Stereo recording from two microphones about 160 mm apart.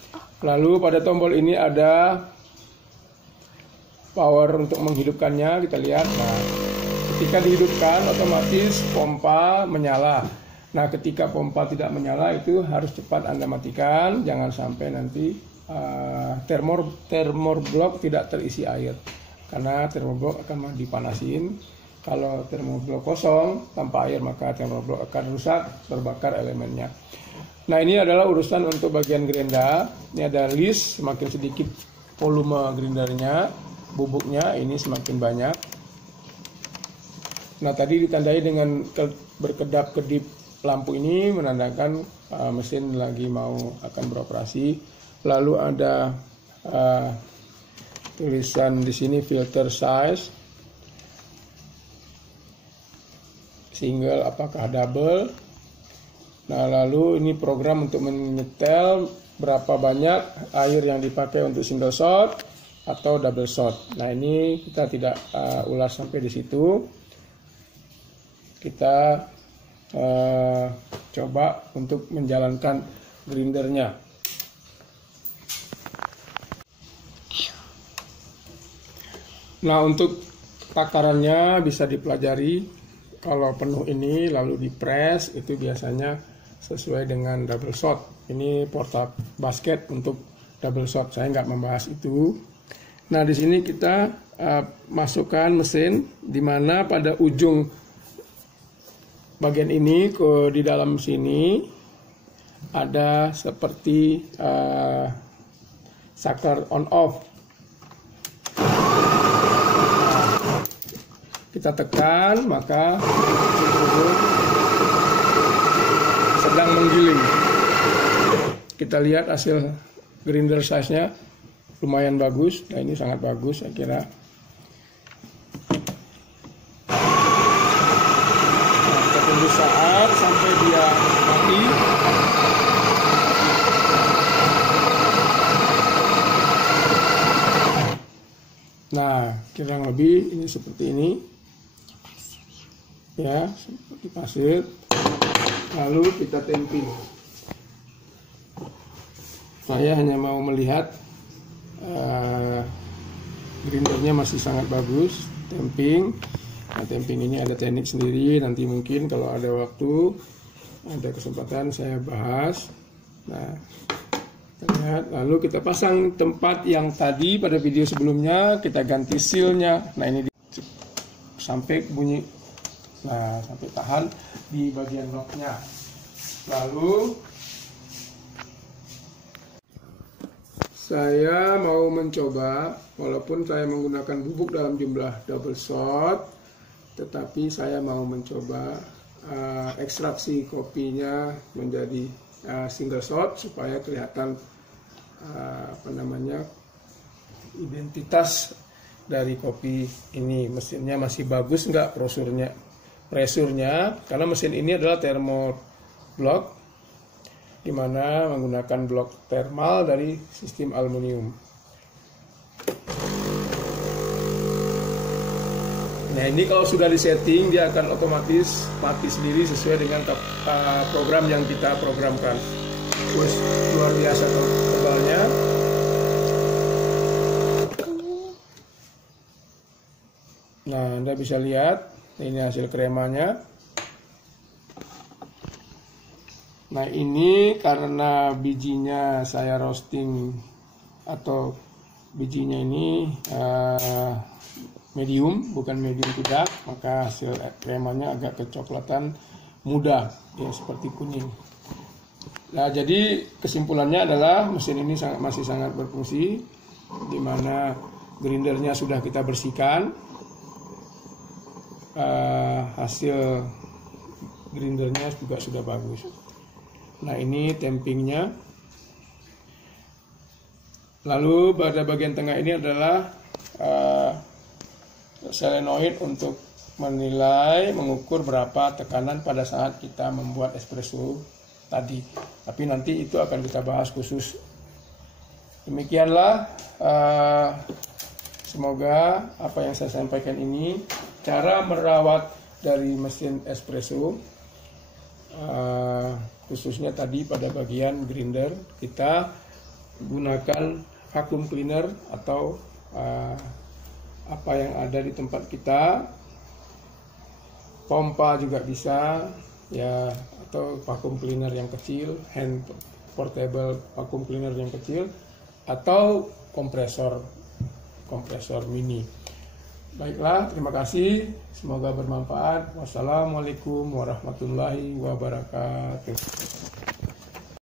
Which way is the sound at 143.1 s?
40° left (ahead or behind).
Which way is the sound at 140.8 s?
40° left (ahead or behind).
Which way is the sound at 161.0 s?
55° left (ahead or behind).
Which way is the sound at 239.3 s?
50° left (ahead or behind).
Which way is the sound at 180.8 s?
75° left (ahead or behind).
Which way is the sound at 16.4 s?
50° right (ahead or behind).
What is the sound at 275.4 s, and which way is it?
Speech, 40° left (ahead or behind).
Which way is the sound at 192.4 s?
90° left.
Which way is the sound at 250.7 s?
40° left (ahead or behind).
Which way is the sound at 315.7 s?
50° left (ahead or behind).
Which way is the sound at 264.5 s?
50° left (ahead or behind).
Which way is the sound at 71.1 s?
45° right (ahead or behind).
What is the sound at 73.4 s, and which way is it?
Speech, 30° right (ahead or behind).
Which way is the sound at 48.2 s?
40° right (ahead or behind).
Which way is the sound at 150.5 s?
55° left (ahead or behind).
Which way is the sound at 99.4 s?
55° left (ahead or behind).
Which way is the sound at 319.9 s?
50° left (ahead or behind).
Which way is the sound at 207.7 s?
50° left (ahead or behind).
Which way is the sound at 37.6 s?
45° right (ahead or behind).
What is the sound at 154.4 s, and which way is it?
Speech, 40° left (ahead or behind).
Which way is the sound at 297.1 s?
45° left (ahead or behind).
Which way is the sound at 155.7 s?
25° left (ahead or behind).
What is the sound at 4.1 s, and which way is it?
Speech, 35° right (ahead or behind).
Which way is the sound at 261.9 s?
45° left (ahead or behind).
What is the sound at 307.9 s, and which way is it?
Speech, 45° left (ahead or behind).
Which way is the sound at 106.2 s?
50° left (ahead or behind).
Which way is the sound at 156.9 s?
45° left (ahead or behind).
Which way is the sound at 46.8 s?
35° right (ahead or behind).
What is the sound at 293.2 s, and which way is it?
Speech, 45° left (ahead or behind).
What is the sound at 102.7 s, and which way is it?
Speech, 50° left (ahead or behind).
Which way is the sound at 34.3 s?
45° right (ahead or behind).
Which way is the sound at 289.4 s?
40° left (ahead or behind).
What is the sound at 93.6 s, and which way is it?
Speech, 60° left (ahead or behind).